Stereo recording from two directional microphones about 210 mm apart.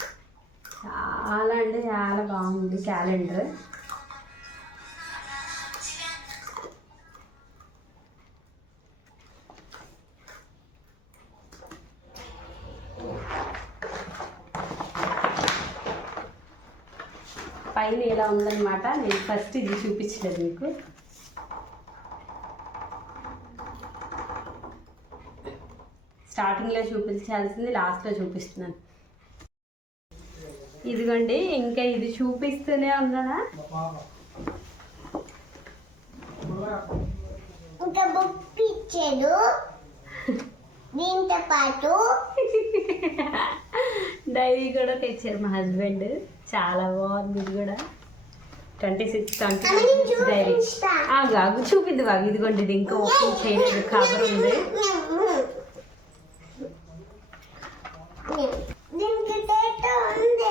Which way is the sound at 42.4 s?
Centre (ahead or behind).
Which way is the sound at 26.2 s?
5° right (ahead or behind).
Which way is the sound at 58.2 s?
10° left (ahead or behind).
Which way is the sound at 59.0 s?
15° right (ahead or behind).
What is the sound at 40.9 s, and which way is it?
A child's voice, 20° right (ahead or behind).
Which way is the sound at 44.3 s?
10° left (ahead or behind).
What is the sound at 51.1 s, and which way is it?
A woman's voice, centre (ahead or behind).